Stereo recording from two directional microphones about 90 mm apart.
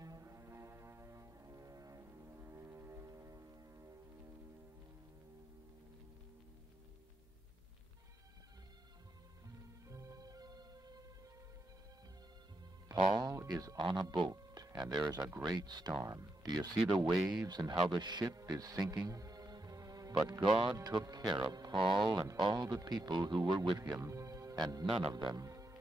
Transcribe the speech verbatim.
Paul is on a boat, and there is a great storm. Do you see the waves and how the ship is sinking? But God took care of Paul and all the people who were with him, and none of them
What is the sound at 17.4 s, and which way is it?
A man's voice, 50° right (ahead or behind).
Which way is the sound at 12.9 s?
50° right (ahead or behind).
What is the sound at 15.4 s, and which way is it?
A man's voice, 50° right (ahead or behind).